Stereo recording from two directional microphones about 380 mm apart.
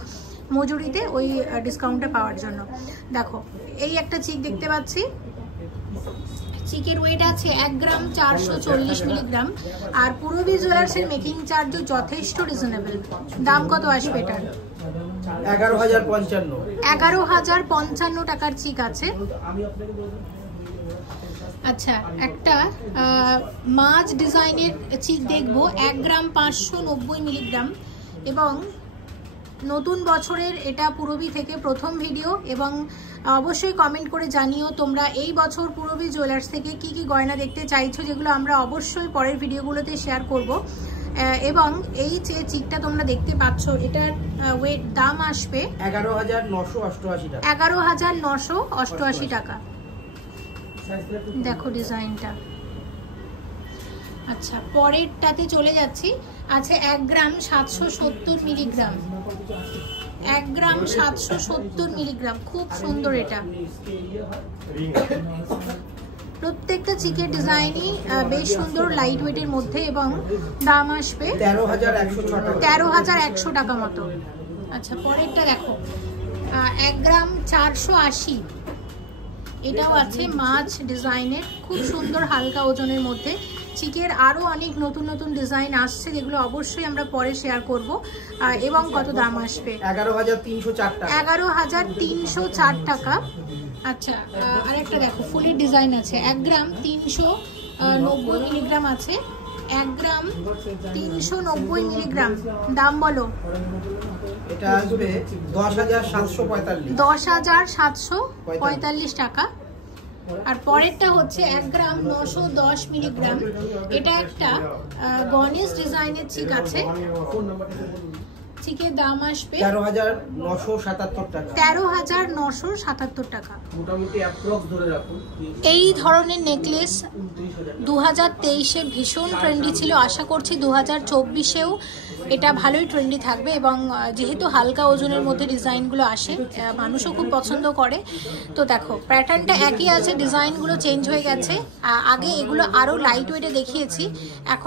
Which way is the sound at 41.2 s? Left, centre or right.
Centre.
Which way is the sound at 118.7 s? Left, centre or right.
Centre.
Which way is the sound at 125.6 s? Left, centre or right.
Centre.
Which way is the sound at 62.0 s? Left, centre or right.
Centre.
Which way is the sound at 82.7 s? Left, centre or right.
Centre.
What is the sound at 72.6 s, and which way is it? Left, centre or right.
A child's voice, centre.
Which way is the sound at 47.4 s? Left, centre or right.
Centre.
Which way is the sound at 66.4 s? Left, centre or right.
Centre.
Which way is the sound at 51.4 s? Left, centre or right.
Centre.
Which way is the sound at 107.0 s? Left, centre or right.
Centre.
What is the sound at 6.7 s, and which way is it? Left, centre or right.
A woman's voice, centre.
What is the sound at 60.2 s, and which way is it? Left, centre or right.
A woman's voice, centre.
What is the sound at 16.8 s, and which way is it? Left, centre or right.
A woman's voice, centre.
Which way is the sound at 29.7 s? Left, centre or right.
Centre.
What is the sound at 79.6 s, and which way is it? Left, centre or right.
A child's voice, centre.